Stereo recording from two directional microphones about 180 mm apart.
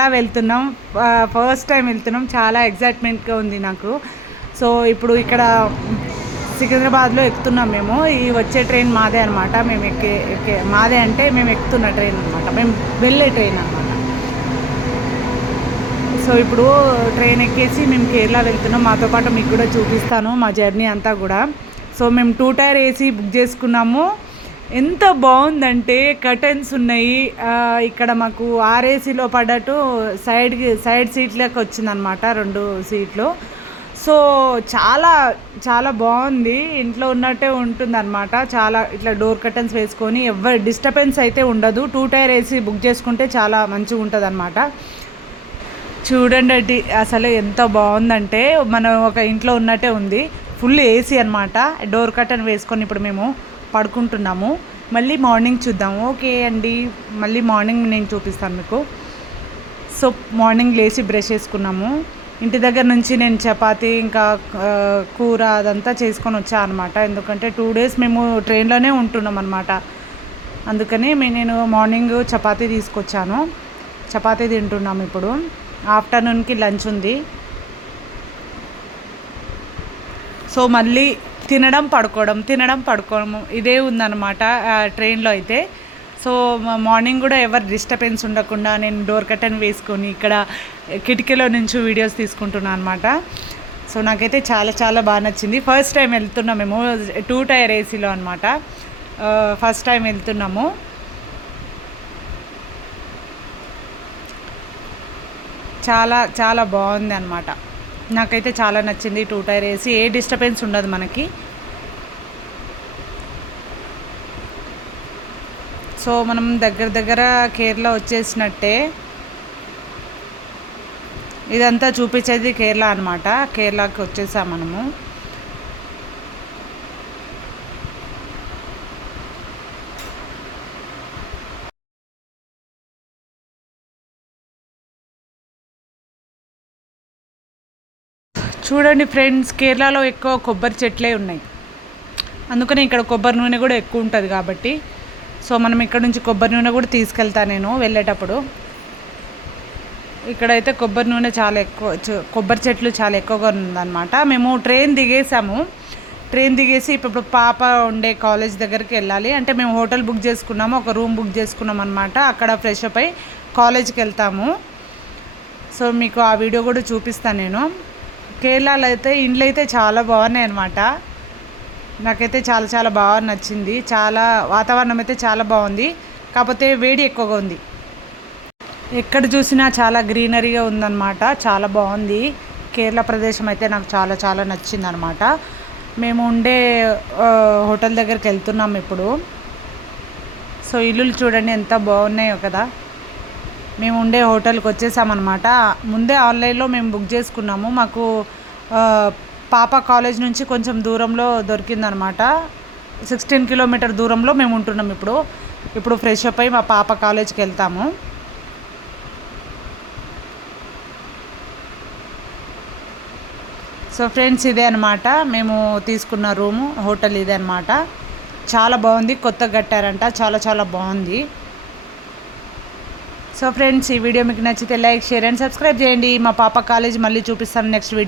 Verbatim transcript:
వెళ్తున్నాం, first time వెళ్తున్నాం, చాలా ఎగ్జైట్మెంట్గా ఉంది నాకు. సో ఇప్పుడు ఇక్కడ సికింద్రాబాద్లో ఎక్కుతున్నాం మేము. ఈ వచ్చే ట్రైన్ మాదే అనమాట. మేము ఎక్కే ఎక్కే మాదే అంటే మేము ఎక్కుతున్న ట్రైన్ అనమాట, మేము వెళ్ళే ట్రైన్ అనమాట. సో ఇప్పుడు ట్రైన్ ఎక్కేసి మేము కేరళ వెళ్తున్నాం. మాతో పాటు మీకు కూడా చూపిస్తాను మా జర్నీ అంతా కూడా. సో మేము టూ టైర్ ఏసీ బుక్ చేసుకున్నాము. ఎంత బాగుందంటే కర్టన్స్ ఉన్నాయి ఇక్కడ. మాకు ఆర్ఏసీలో పడ్డట్టు సైడ్కి సైడ్ సీట్లకు వచ్చిందనమాట, రెండు సీట్లు. సో చాలా చాలా బాగుంది, ఇంట్లో ఉన్నట్టే ఉంటుందన్నమాట. చాలా ఇట్లా డోర్ కర్టన్స్ వేసుకొని ఎవరి డిస్టర్బెన్స్ అయితే ఉండదు. టూ టైర్ ఏసీ బుక్ చేసుకుంటే చాలా మంచిగా ఉంటుంది అనమాట. చూడండి అది అసలు ఎంత బాగుందంటే మనం ఒక ఇంట్లో ఉన్నట్టే ఉంది. ఫుల్ ఏసీ అనమాట, డోర్ కర్టన్ వేసుకొని ఇప్పుడు మేము పడుకుంటున్నాము. మళ్ళీ మార్నింగ్ చూద్దాము. ఓకే అండి, మళ్ళీ మార్నింగ్ నేను చూపిస్తాను మీకు. సో మార్నింగ్ లేచి బ్రష్ చేసుకున్నాము. ఇంటి దగ్గర నుంచి నేను చపాతీ ఇంకా కూర అదంతా చేసుకొని వచ్చాను అనమాట. ఎందుకంటే టూ డేస్ మేము ట్రైన్లోనే ఉంటున్నాం అనమాట. అందుకని నేను మార్నింగ్ చపాతీ తీసుకొచ్చాను, చపాతీ తింటున్నాము. ఇప్పుడు ఆఫ్టర్నూన్కి లంచ్ ఉంది. సో మళ్ళీ తినడం పడుకోవడం తినడం పడుకోవడం ఇదే ఉందన్నమాట ట్రైన్లో అయితే. సో మార్నింగ్ కూడా ఎవరు డిస్టర్బెన్స్ ఉండకుండా నేను డోర్ కర్టన్ వేసుకొని ఇక్కడ కిటికీలో నుంచి వీడియోస్ తీసుకుంటున్నాను అనమాట. సో నాకైతే చాలా చాలా బాగా నచ్చింది. ఫస్ట్ టైం వెళ్తున్నాం మేము టూ టైర్ ఏసీలో అనమాట. ఫస్ట్ టైం వెళ్తున్నాము. చాలా చాలా బాగుంది అనమాట. నాకైతే చాలా నచ్చింది టూ టైర్ ఏసీ. ఏ డిస్టర్బెన్స్ ఉండదు మనకి. సో మనం దగ్గర దగ్గర కేరళ వచ్చేసినట్టే. ఇదంతా చూపించేది కేరళ అనమాట. కేరళకి వచ్చేసాం మనము. చూడండి ఫ్రెండ్స్, కేరళలో ఎక్కువ కొబ్బరి చెట్లే ఉన్నాయి. అందుకని ఇక్కడ కొబ్బరి నూనె కూడా ఎక్కువ ఉంటుంది కాబట్టి సో మనం ఇక్కడ నుంచి కొబ్బరి నూనె కూడా తీసుకెళ్తాను నేను వెళ్ళేటప్పుడు. ఇక్కడైతే కొబ్బరి నూనె చాలా ఎక్కువ, కొబ్బరి చెట్లు చాలా ఎక్కువగా ఉందన్నమాట. మేము ట్రైన్ దిగేసాము. ట్రైన్ దిగేసి ఇప్పుడు పాప ఉండే కాలేజ్ దగ్గరికి వెళ్ళాలి. అంటే మేము హోటల్ బుక్ చేసుకున్నాము, ఒక రూమ్ బుక్ చేసుకున్నాం అనమాట. అక్కడ ఫ్రెష్ అప్ అయి కాలేజ్కి వెళ్తాము. సో మీకు ఆ వీడియో కూడా చూపిస్తాను నేను. కేరళలో అయితే ఇండ్లు అయితే చాలా బాగున్నాయి అనమాట. నాకైతే చాలా చాలా బాగా నచ్చింది. చాలా వాతావరణం అయితే చాలా బాగుంది, కాకపోతే వేడి ఎక్కువగా ఉంది. ఎక్కడ చూసినా చాలా గ్రీనరీగా ఉందన్నమాట. చాలా బాగుంది కేరళ ప్రదేశం అయితే. నాకు చాలా చాలా నచ్చింది అనమాట. మేము ఉండే హోటల్ దగ్గరికి వెళ్తున్నాం ఇప్పుడు. సో ఇల్లులు చూడండి ఎంత బాగున్నాయో కదా. మేము ఉండే హోటల్కి వచ్చేసామన్నమాట. ముందే ఆన్లైన్లో మేము బుక్ చేసుకున్నాము. మాకు పాప కాలేజ్ నుంచి కొంచెం దూరంలో దొరికిందనమాట. సిక్స్టీన్ కిలోమీటర్ దూరంలో మేము ఉంటున్నాం ఇప్పుడు. ఇప్పుడు ఫ్రెష్ అప్ అయ్యి మా పాప కాలేజ్కి వెళ్తాము. సో ఫ్రెండ్స్ ఇదే అనమాట మేము తీసుకున్న రూము, హోటల్ ఇదే అనమాట. చాలా బాగుంది, కొత్తగా కట్టారంట, చాలా చాలా బాగుంది. సో ఫ్రెండ్స్ ఈ వీడియో మీకు నచ్చితే లైక్, షేర్ అండ్ సబ్స్క్రైబ్ చేయండి. మా పాప కాలేజ్ మళ్ళీ చూపిస్తాను నెక్స్ట్ వీడియో.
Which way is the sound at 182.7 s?
15° right (ahead or behind).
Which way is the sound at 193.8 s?
15° right (ahead or behind).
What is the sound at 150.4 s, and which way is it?
Speech, 5° right (ahead or behind).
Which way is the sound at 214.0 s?
20° right (ahead or behind).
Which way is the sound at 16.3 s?
15° right (ahead or behind).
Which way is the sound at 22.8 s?
20° right (ahead or behind).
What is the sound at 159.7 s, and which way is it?
A woman's voice, 15° right (ahead or behind).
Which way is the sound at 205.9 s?
15° right (ahead or behind).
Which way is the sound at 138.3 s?
10° right (ahead or behind).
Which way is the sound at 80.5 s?
5° right (ahead or behind).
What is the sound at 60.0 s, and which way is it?
Speech, 15° right (ahead or behind).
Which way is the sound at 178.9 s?
10° right (ahead or behind).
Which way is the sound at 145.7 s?
15° right (ahead or behind).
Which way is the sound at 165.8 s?
15° right (ahead or behind).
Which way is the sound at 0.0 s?
15° right (ahead or behind).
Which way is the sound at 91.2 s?
10° right (ahead or behind).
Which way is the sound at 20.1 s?
20° right (ahead or behind).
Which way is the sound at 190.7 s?
10° right (ahead or behind).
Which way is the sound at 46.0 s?
5° right (ahead or behind).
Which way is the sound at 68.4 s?
20° right (ahead or behind).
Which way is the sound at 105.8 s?
10° right (ahead or behind).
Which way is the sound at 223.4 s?
15° right (ahead or behind).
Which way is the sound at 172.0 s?
20° right (ahead or behind).